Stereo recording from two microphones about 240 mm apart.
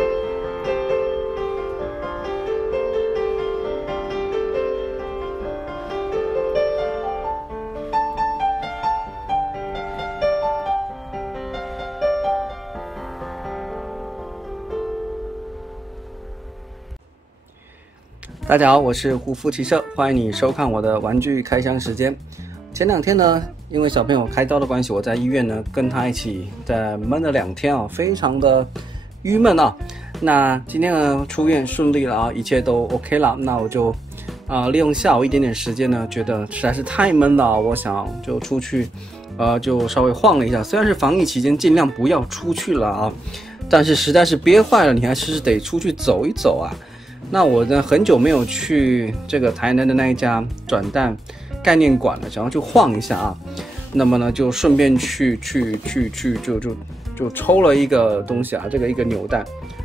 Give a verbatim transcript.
大家好，我是胡夫骑射，欢迎你收看我的玩具开箱时间。前两天呢，因为小朋友开刀的关系，我在医院呢跟他一起在闷了两天啊，非常的郁闷啊。那今天呢出院顺利了啊，一切都 OK 了。那我就啊、呃、利用下午一点点时间呢，觉得实在是太闷了，我想就出去呃就稍微晃了一下。虽然是防疫期间，尽量不要出去了啊，但是实在是憋坏了，你还是得出去走一走啊。那我呢很久没有去这个台南的那一家转蛋概念馆了，想要去晃一下啊。那么呢就顺便去去去去就就就抽了一个东西啊，这个一个扭蛋。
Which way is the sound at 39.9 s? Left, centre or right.
Centre.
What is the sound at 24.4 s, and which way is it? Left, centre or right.
Speech, centre.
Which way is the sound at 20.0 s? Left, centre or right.
Centre.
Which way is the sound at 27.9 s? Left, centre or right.
Centre.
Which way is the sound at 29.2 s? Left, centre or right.
Centre.